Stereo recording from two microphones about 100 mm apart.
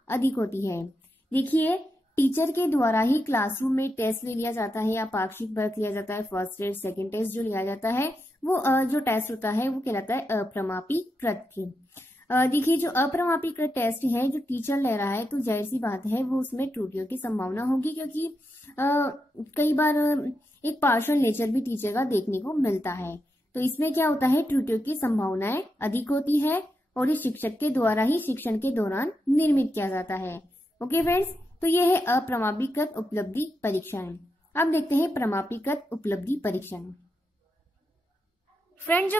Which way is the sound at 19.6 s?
20° left (ahead or behind).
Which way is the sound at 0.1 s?
25° left (ahead or behind).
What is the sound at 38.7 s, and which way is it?
Speech, 15° left (ahead or behind).